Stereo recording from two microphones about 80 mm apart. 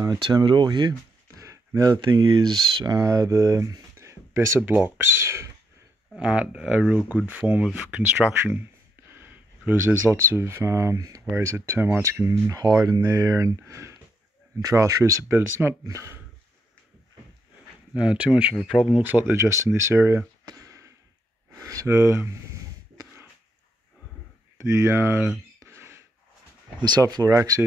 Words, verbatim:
uh, Thermador here. And the other thing is uh, the Besa blocks aren't a real good form of construction, because there's lots of um, ways that termites can hide in there and, and trail through it, but it's not uh, too much of a problem. Looks like they're just in this area. So the uh, the subfloor access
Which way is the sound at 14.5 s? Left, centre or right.
Right.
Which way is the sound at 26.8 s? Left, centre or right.
Right.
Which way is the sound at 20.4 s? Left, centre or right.
Right.